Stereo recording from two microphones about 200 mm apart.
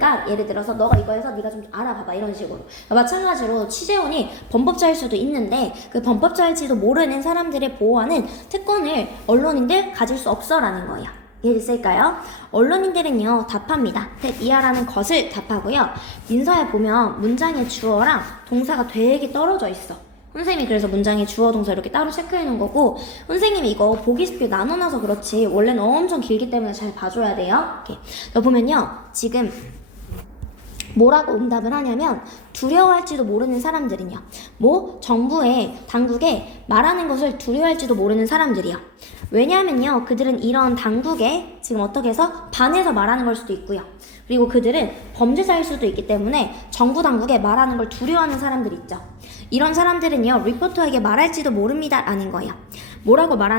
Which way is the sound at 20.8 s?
30° left (ahead or behind).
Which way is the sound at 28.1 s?
30° left (ahead or behind).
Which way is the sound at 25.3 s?
35° left (ahead or behind).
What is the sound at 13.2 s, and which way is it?
A woman's voice, 35° left (ahead or behind).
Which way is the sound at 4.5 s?
30° left (ahead or behind).